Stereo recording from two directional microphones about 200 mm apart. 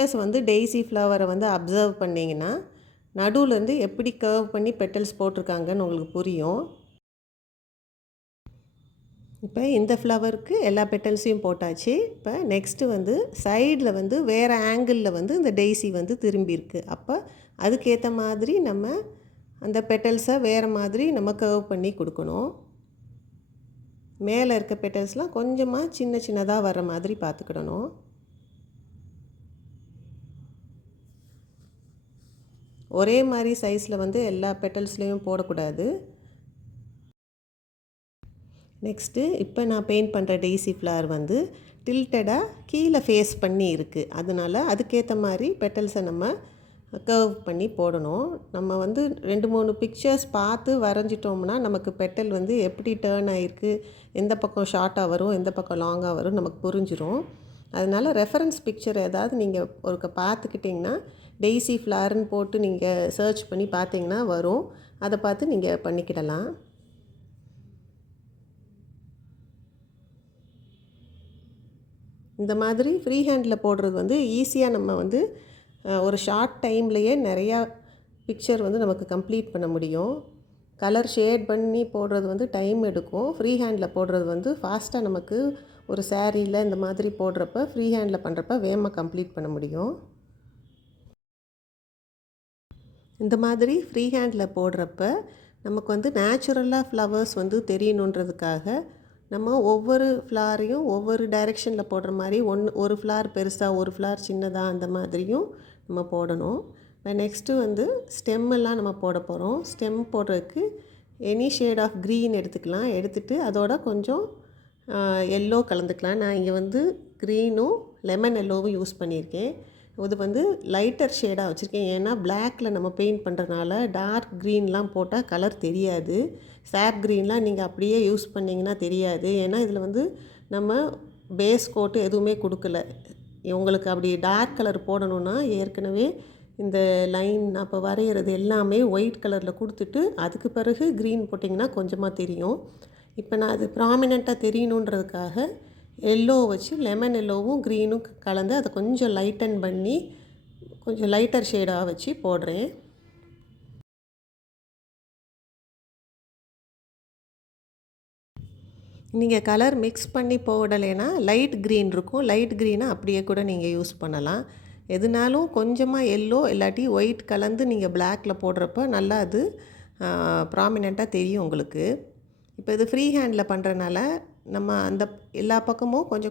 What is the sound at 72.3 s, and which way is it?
A woman's voice, 20° left (ahead or behind).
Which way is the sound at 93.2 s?
40° left (ahead or behind).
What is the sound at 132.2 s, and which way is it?
Speech, 30° left (ahead or behind).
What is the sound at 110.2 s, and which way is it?
Speech, 35° left (ahead or behind).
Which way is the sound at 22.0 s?
35° left (ahead or behind).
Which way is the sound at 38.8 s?
30° left (ahead or behind).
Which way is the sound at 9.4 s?
35° left (ahead or behind).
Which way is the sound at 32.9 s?
30° left (ahead or behind).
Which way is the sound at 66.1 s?
25° left (ahead or behind).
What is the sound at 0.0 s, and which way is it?
A woman's voice, 30° left (ahead or behind).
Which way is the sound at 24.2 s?
35° left (ahead or behind).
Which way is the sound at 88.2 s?
20° left (ahead or behind).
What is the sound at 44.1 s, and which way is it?
A woman's voice, 35° left (ahead or behind).